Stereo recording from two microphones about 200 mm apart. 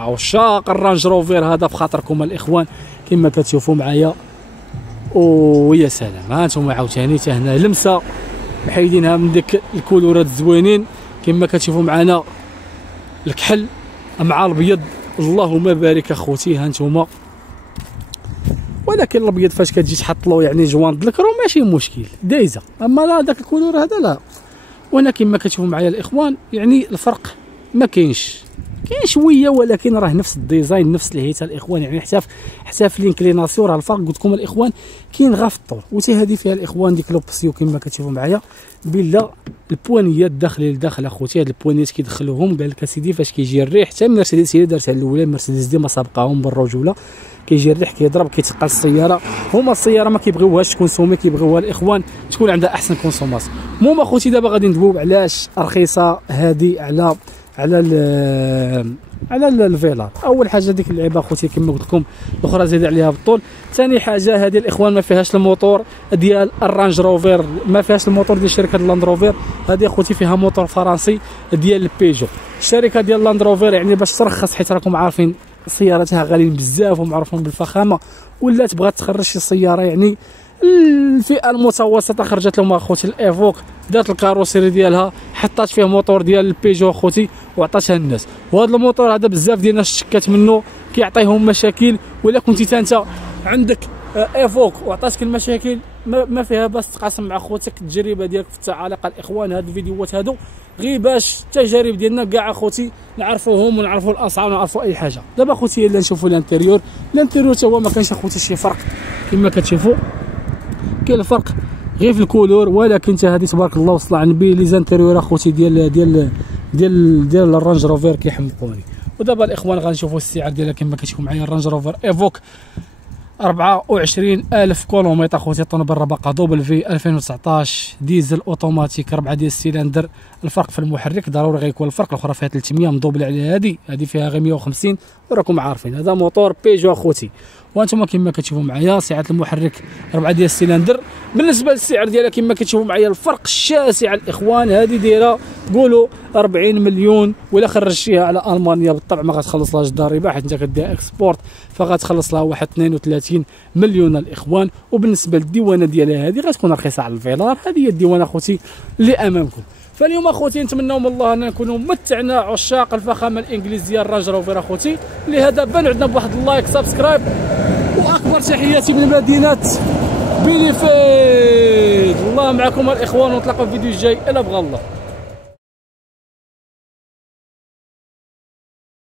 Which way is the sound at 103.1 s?
40° right (ahead or behind).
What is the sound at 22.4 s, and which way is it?
Speech, 15° left (ahead or behind).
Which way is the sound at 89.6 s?
5° left (ahead or behind).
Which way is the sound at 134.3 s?
5° left (ahead or behind).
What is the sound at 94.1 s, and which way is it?
Speech, 10° right (ahead or behind).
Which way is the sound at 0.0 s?
Centre (ahead or behind).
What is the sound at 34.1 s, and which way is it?
Speech, 25° left (ahead or behind).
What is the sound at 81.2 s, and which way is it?
Speech, 20° left (ahead or behind).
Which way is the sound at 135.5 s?
10° right (ahead or behind).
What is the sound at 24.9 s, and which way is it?
Speech, 5° left (ahead or behind).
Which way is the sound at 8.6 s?
10° left (ahead or behind).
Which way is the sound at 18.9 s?
15° right (ahead or behind).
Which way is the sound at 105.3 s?
10° left (ahead or behind).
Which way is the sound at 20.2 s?
15° left (ahead or behind).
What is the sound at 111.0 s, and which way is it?
Speech, centre (ahead or behind).